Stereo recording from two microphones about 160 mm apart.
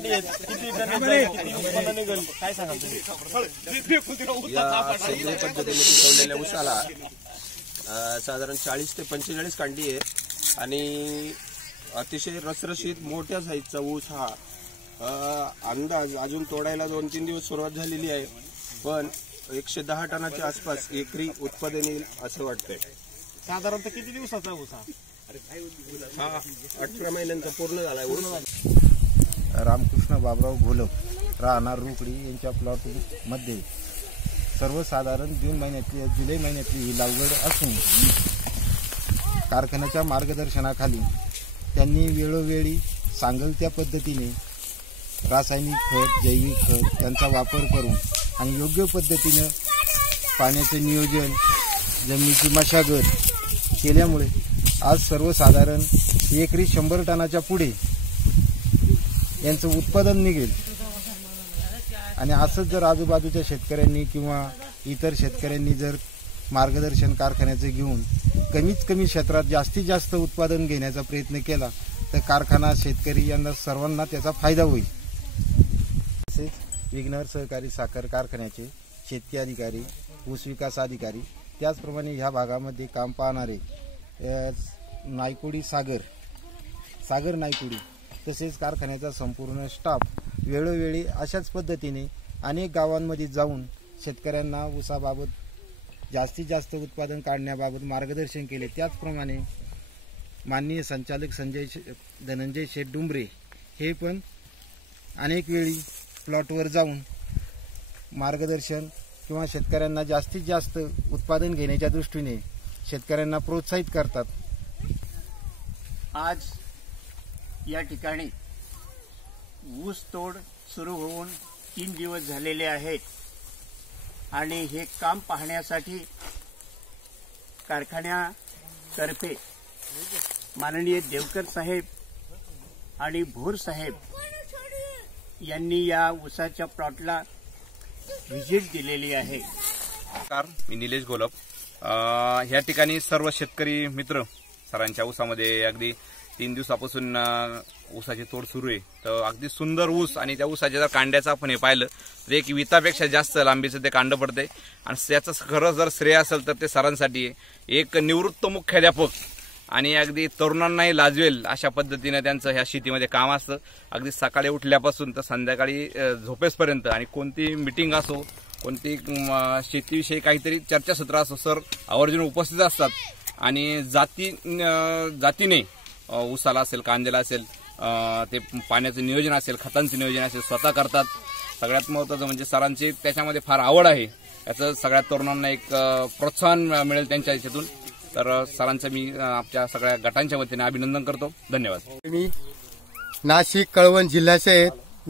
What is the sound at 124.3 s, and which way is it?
Speech, centre (ahead or behind).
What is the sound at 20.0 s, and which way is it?
Speech, 15° left (ahead or behind).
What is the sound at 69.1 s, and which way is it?
Speech, 10° right (ahead or behind).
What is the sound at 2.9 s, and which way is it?
Speech, 60° right (ahead or behind).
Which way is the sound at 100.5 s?
80° right.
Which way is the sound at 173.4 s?
35° right (ahead or behind).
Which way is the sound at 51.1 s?
35° right (ahead or behind).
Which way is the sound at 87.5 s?
40° right (ahead or behind).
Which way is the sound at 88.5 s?
45° right (ahead or behind).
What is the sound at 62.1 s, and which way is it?
Speech, 15° right (ahead or behind).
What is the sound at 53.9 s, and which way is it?
Speech, 25° right (ahead or behind).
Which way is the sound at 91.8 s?
40° right (ahead or behind).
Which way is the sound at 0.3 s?
80° right.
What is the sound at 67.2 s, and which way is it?
Speech, 20° right (ahead or behind).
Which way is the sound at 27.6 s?
40° left (ahead or behind).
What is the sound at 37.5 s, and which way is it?
Speech, centre (ahead or behind).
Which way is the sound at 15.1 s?
35° right (ahead or behind).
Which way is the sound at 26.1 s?
45° left (ahead or behind).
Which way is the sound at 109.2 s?
40° right (ahead or behind).